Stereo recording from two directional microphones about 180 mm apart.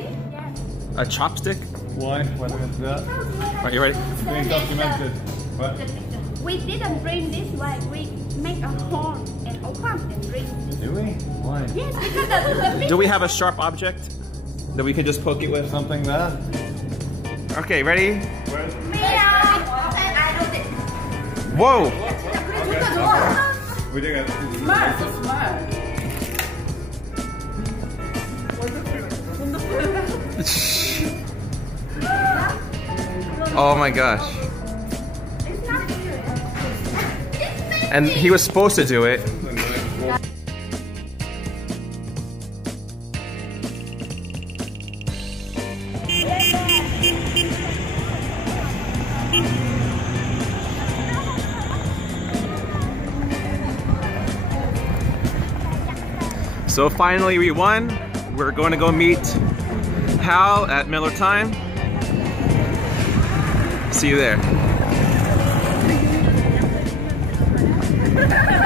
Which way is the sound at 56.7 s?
5° right (ahead or behind).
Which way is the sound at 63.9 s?
Centre (ahead or behind).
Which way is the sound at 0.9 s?
25° left (ahead or behind).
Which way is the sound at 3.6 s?
25° left (ahead or behind).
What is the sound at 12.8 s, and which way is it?
Speech, 25° left (ahead or behind).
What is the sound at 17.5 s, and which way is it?
Speech, centre (ahead or behind).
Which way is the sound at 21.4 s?
Centre (ahead or behind).